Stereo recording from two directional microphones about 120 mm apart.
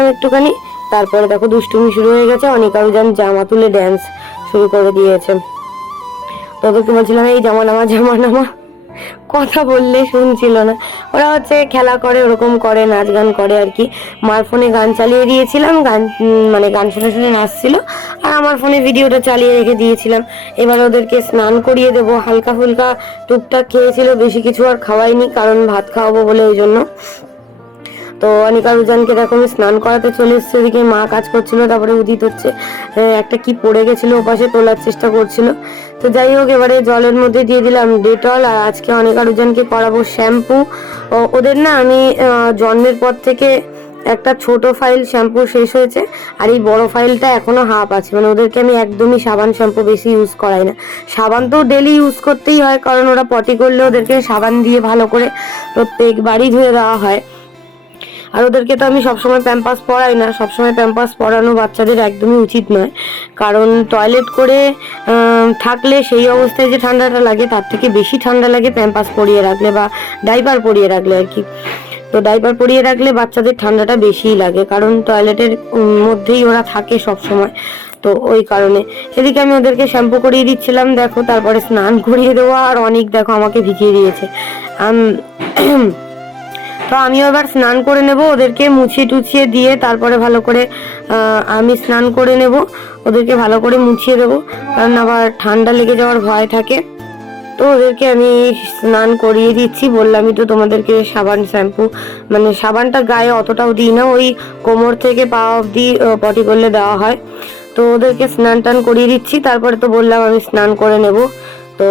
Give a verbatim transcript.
একটুখানি। তারপরে দেখো দুষ্টুমি শুরু হয়ে গেছে, অনিকাও যেন জামা তুলে ড্যান্স শুরু করে দিয়েছে। তোদেরকে বলছিলাম এই জামা নামা জামা নামা, কথা বললে শুনছিল না। ওরা হচ্ছে খেলা করে, ওরকম করে, নাচ গান করে আর কি। মার ফোনে গান চালিয়ে দিয়েছিলাম, গান মানে গান শুনে শুনে নাচছিল, আর আমার ফোনে ভিডিওটা চালিয়ে রেখে দিয়েছিলাম। এবার ওদেরকে স্নান করিয়ে দেবো। হালকা ফুলকা টুকটাক খেয়েছিল, বেশি কিছু আর খাওয়াইনি, কারণ ভাত খাওয়াবো বলে ওই জন্য। তো অনিকা রুজানকে দেখো আমি স্নান করাতে চলে এসেছি, ওদিকে মা কাজ করছিল, তারপরে উদিত হচ্ছে একটা কি পড়ে গেছিলো ওপাশে, তোলার চেষ্টা করছিল। তো যাই হোক, এবারে জলের মধ্যে দিয়ে দিলাম ডেটল। আর আজকে অনিকা রুজানকে করাবো শ্যাম্পু। ওদের না আমি জন্মের পর থেকে একটা ছোট ফাইল শ্যাম্পু শেষ হয়েছে, আর এই বড় ফাইলটা এখনো হাফ আছে। মানে ওদেরকে আমি একদমই সাবান শ্যাম্পু বেশি ইউজ করাই না। সাবান তো ডেলি ইউজ করতেই হয়, কারণ ওরা পটি করলে ওদেরকে সাবান দিয়ে ভালো করে প্রত্যেকবারই ধুয়ে দেওয়া হয়। আর ওদেরকে তো আমি সবসময় প্যাম্পাস পরাই না, সবসময় প্যাম্পাস পরানো বাচ্চাদের একদমই উচিত নয়, কারণ টয়লেট করে থাকলে সেই অবস্থায় যে ঠান্ডাটা লাগে তার থেকে বেশি ঠান্ডা লাগে প্যাম্পাস পরিয়ে রাখলে বা ডাইপার পরিয়ে রাখলে আর কি। তো ডাইপার পরিয়ে রাখলে বাচ্চাদের ঠান্ডাটা বেশিই লাগে, কারণ টয়লেটের মধ্যেই ওরা থাকে সব সময়। তো ওই কারণে এদিকে আমি ওদেরকে শ্যাম্পু করিয়ে দিচ্ছিলাম দেখো, তারপরে স্নান করিয়ে দেওয়া। আর অনেক দেখো আমাকে ভিজিয়ে দিয়েছে। তো আমিও এবার স্নান করে নেব, ওদেরকে মুছিয়ে টুছিয়ে দিয়ে তারপরে ভালো করে আমি স্নান করে নেব। ওদেরকে ভালো করে মুছিয়ে দেবো, কারণ আবার ঠান্ডা লেগে যাওয়ার ভয় থাকে। তো ওদেরকে আমি স্নান করিয়ে দিচ্ছি। বললামই তো তোমাদেরকে সাবান শ্যাম্পু মানে সাবানটা গায়ে অতটাও দিই না, ওই কোমর থেকে পা অবধি পটি করলে দেওয়া হয়। তো ওদেরকে স্নান টান করিয়ে দিচ্ছি, তারপরে তো বললাম আমি স্নান করে নেব।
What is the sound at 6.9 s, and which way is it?
Speech, 40° left (ahead or behind).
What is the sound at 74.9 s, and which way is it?
Speech, 25° left (ahead or behind).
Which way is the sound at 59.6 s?
20° left (ahead or behind).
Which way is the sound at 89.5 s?
20° left (ahead or behind).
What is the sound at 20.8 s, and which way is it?
Speech, 40° left (ahead or behind).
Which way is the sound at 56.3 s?
40° left (ahead or behind).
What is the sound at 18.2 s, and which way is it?
Speech, 30° left (ahead or behind).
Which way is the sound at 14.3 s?
30° left (ahead or behind).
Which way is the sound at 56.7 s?
30° left (ahead or behind).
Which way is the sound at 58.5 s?
25° left (ahead or behind).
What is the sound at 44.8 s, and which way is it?
A woman's voice, 25° left (ahead or behind).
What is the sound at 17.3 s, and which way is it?
Music, 50° left (ahead or behind).